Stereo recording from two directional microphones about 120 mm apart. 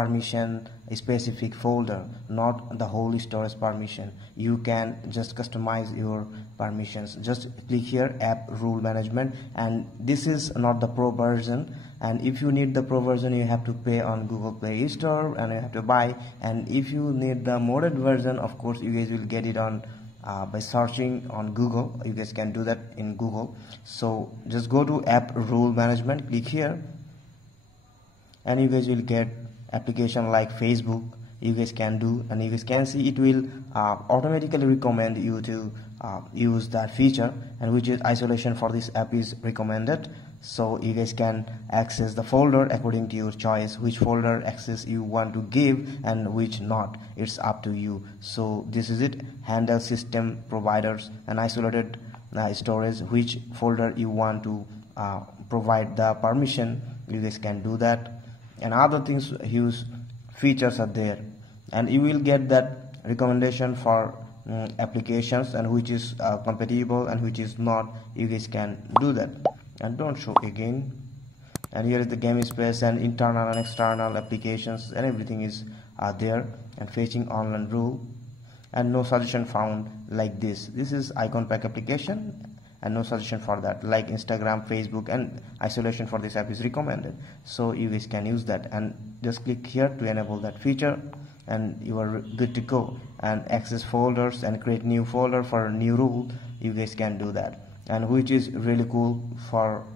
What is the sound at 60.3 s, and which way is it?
A man's voice, 20° left (ahead or behind).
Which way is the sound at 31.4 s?
35° left (ahead or behind).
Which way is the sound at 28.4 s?
35° left (ahead or behind).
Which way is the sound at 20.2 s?
25° left (ahead or behind).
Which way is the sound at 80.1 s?
25° left (ahead or behind).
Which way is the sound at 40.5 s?
30° left (ahead or behind).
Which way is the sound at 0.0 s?
30° left (ahead or behind).